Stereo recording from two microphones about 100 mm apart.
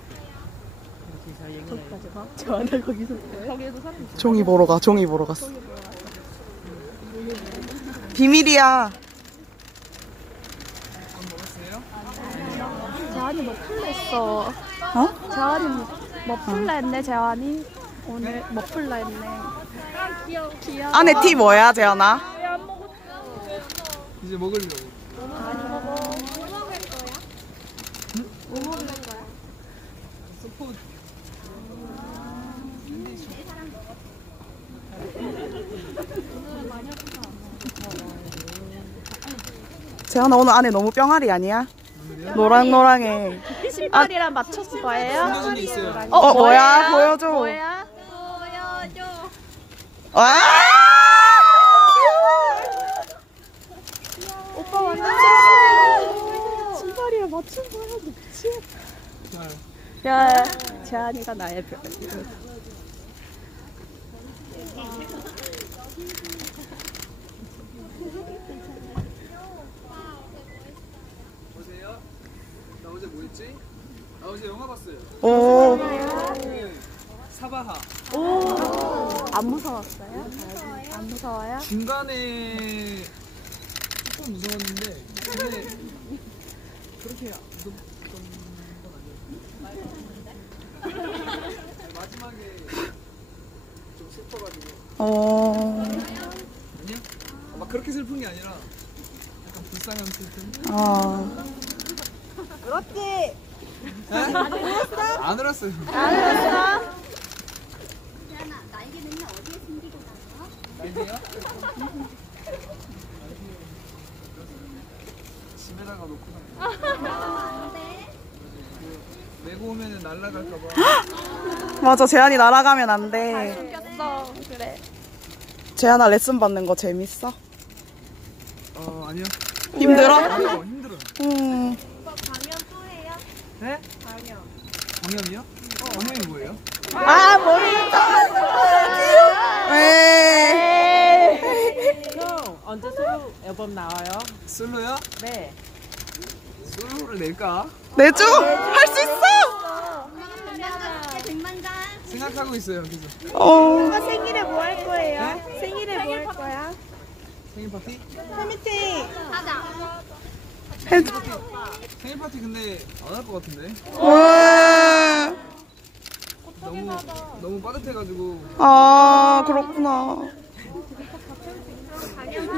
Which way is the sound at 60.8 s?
15° left (ahead or behind).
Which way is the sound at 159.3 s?
15° left (ahead or behind).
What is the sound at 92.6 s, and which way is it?
Speech, 5° left (ahead or behind).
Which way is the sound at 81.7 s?
25° left (ahead or behind).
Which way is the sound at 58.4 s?
15° left (ahead or behind).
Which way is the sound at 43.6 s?
10° left (ahead or behind).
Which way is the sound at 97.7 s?
25° left (ahead or behind).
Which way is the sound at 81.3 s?
10° left (ahead or behind).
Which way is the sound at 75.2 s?
5° left (ahead or behind).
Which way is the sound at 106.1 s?
25° left (ahead or behind).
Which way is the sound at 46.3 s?
10° left (ahead or behind).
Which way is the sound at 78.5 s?
30° left (ahead or behind).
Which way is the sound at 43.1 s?
20° left (ahead or behind).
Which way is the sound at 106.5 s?
10° right (ahead or behind).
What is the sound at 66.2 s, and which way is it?
Bird, 35° left (ahead or behind).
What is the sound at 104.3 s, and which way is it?
Speech, 15° left (ahead or behind).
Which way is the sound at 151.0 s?
5° left (ahead or behind).